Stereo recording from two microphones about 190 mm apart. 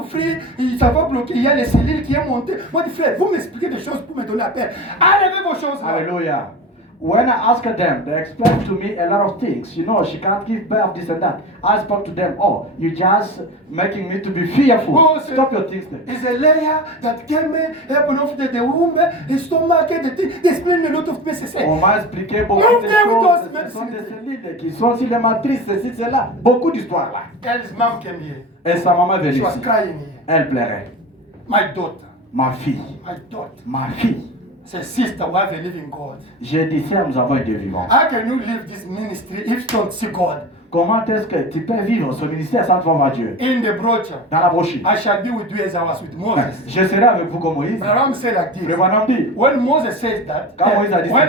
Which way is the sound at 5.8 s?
35° left (ahead or behind).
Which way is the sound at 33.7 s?
35° left (ahead or behind).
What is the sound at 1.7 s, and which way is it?
Speech, 35° left (ahead or behind).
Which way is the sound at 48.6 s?
35° left (ahead or behind).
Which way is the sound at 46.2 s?
35° left (ahead or behind).